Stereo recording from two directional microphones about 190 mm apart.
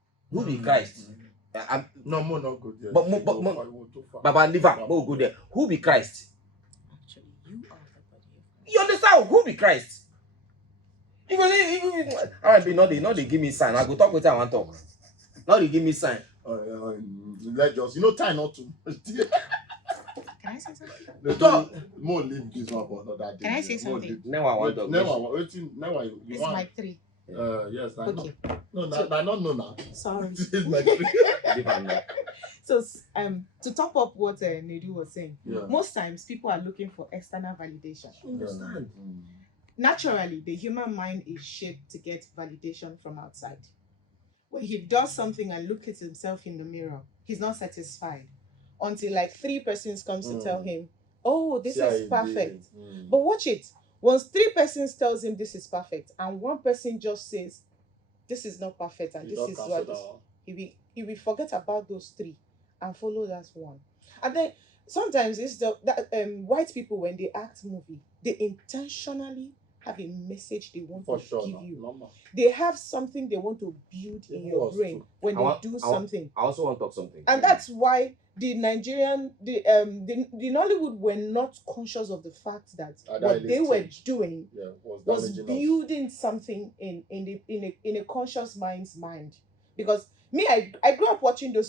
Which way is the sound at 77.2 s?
45° left (ahead or behind).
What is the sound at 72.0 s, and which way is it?
Speech, 45° left (ahead or behind).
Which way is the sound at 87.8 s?
45° left (ahead or behind).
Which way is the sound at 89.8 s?
45° left (ahead or behind).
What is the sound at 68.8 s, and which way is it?
A woman's voice, 45° left (ahead or behind).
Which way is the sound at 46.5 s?
40° left (ahead or behind).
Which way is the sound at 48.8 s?
45° left (ahead or behind).